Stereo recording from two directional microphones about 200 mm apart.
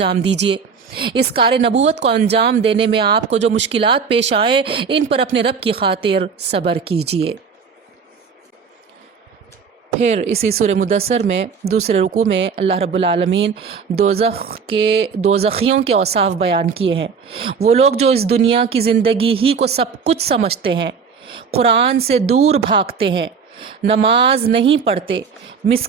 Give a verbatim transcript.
अंजाम दीजिए। इस कार्य नबूवत को अंजाम देने में आपको जो मुश्किलात पेश आए, इन पर अपने रब की खातिर सब्र कीजिए। फिर इसी सूरह मुदस्सर में दूसरे रुकू में अल्लाह रब्बुल आलमीन दोज़ख के दोज़खियों के औसाफ बयान किए हैं। वो लोग जो इस दुनिया की ज़िंदगी ही को सब कुछ समझते हैं, कुरान से दूर भागते हैं, नमाज नहीं पढ़ते, मिस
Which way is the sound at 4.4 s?
25° right (ahead or behind).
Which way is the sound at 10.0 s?
35° right (ahead or behind).